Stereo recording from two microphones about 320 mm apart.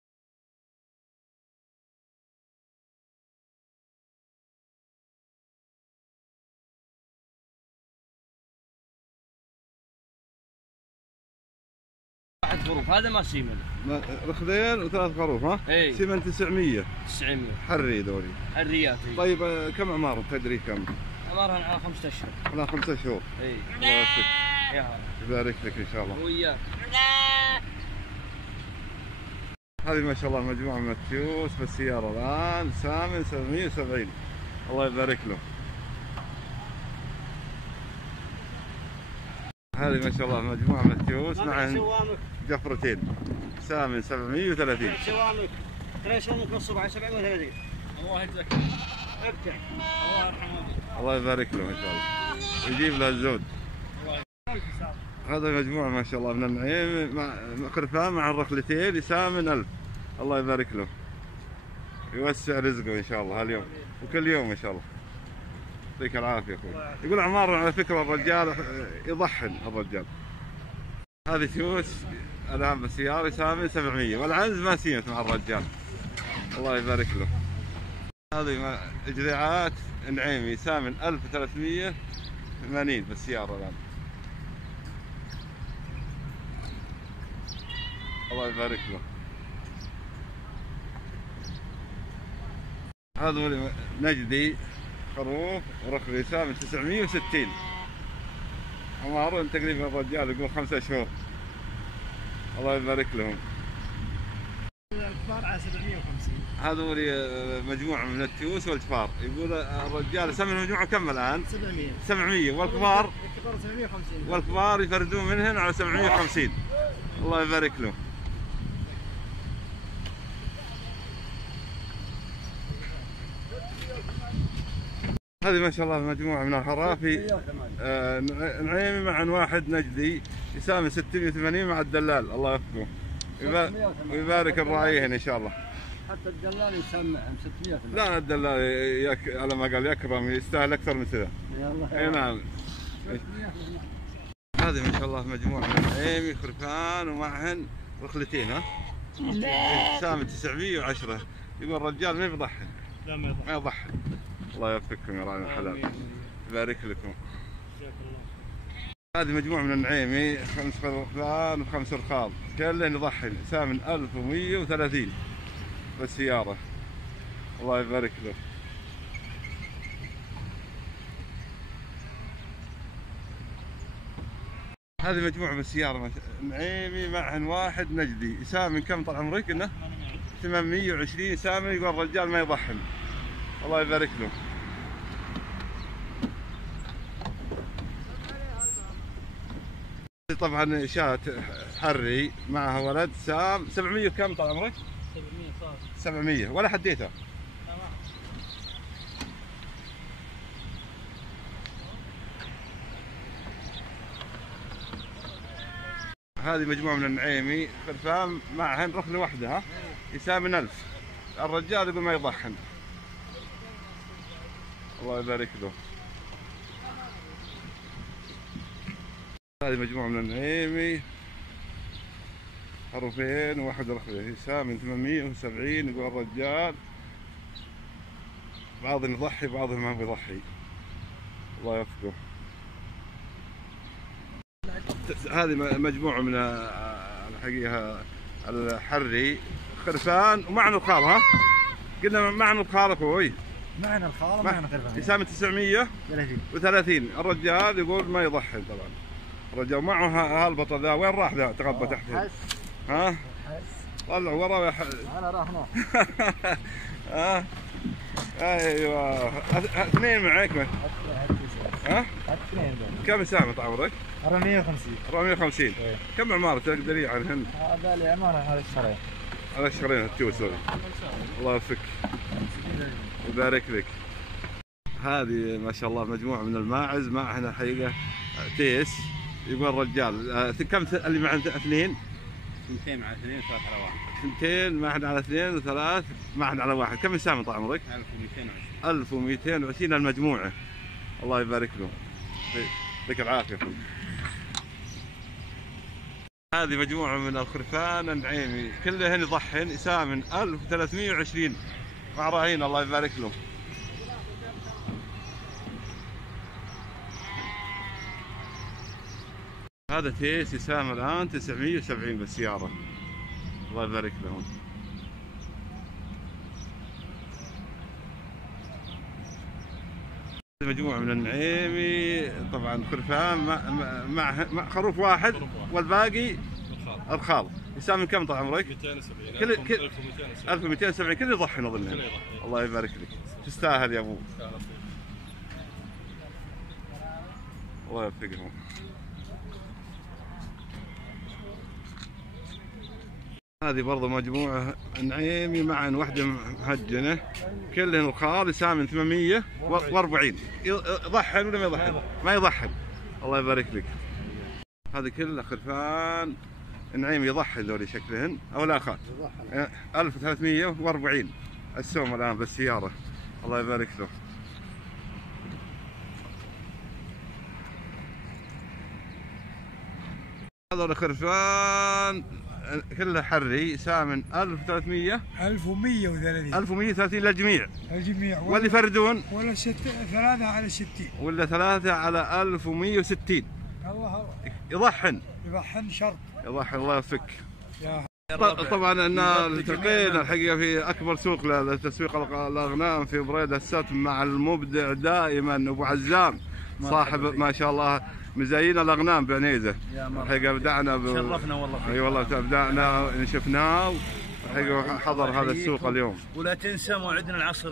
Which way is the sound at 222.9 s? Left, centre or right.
Centre.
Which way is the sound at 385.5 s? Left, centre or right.
Left.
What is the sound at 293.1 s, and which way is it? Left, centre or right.
Speech, centre.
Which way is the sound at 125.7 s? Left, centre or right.
Centre.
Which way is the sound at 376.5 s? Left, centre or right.
Centre.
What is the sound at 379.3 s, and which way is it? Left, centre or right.
Speech, left.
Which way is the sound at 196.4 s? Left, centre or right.
Centre.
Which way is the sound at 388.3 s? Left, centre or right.
Centre.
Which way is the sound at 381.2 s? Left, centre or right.
Centre.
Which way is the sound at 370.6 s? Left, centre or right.
Centre.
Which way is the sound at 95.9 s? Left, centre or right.
Centre.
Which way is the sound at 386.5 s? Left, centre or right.
Centre.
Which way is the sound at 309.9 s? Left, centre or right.
Centre.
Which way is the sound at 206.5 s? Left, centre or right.
Centre.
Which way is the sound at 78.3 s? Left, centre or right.
Centre.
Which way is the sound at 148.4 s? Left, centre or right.
Left.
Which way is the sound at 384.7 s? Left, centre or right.
Centre.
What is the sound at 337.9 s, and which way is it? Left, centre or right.
Speech, centre.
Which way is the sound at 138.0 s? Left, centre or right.
Left.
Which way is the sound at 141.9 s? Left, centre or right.
Left.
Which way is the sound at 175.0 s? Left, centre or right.
Centre.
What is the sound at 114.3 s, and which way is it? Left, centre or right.
A man's voice, centre.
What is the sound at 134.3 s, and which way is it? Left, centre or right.
Speech, left.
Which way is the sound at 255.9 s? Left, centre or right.
Centre.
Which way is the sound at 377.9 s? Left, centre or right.
Left.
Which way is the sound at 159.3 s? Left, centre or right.
Centre.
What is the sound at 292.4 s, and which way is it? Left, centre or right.
Sheep, left.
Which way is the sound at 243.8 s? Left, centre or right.
Right.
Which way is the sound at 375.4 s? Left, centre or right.
Left.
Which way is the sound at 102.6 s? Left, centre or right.
Centre.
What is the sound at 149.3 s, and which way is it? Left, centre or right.
Speech, centre.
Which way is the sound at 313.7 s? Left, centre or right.
Centre.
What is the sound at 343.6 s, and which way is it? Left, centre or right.
Speech, centre.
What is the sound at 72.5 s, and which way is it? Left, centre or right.
Speech, centre.